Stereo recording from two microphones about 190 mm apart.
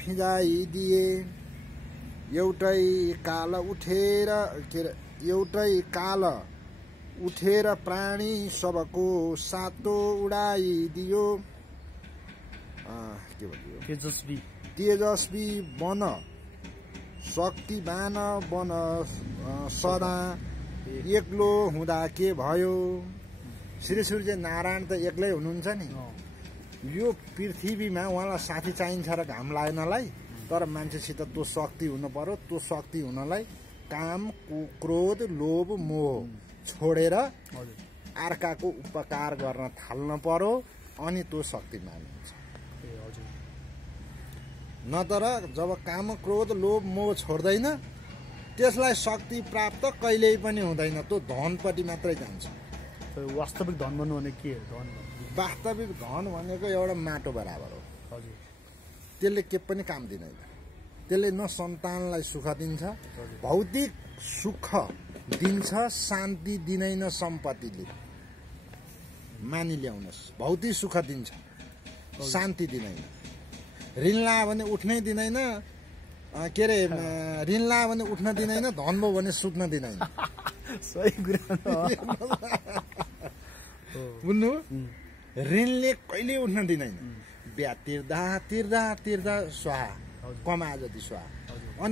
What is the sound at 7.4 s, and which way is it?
Speech, 15° right (ahead or behind).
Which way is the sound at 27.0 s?
15° right (ahead or behind).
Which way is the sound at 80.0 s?
10° left (ahead or behind).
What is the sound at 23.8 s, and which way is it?
Speech, 15° right (ahead or behind).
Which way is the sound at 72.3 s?
25° right (ahead or behind).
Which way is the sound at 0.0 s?
15° right (ahead or behind).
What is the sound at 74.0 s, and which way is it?
Speech, 30° right (ahead or behind).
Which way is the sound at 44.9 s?
30° right (ahead or behind).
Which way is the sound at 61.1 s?
20° right (ahead or behind).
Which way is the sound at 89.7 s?
15° right (ahead or behind).